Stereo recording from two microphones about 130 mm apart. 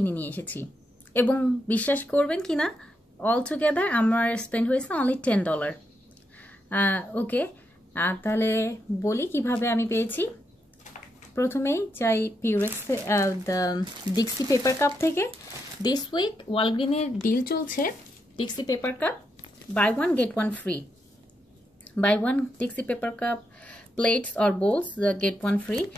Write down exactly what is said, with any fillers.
নিয়ে এসেছি এবং বিশ্বাস করবেন কি না অল টুগেদার আমার স্পেন্ড হয়েছে অনলি টেন ডলার। ওকে, তাহলে বলি কিভাবে আমি পেয়েছি। প্রথমেই চাই পিউরেক্স ডিক্সি পেপার কাপ থেকে। দিস উইক ওয়ালগ্রিনের ডিল চলছে, ডিক্সি paper cup by one get one free. By one ডিক্সি paper cup plates or bowls uh, get one free.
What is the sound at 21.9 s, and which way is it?
Speech, 10° left (ahead or behind).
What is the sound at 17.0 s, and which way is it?
Speech, 90° left.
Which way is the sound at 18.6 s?
25° left (ahead or behind).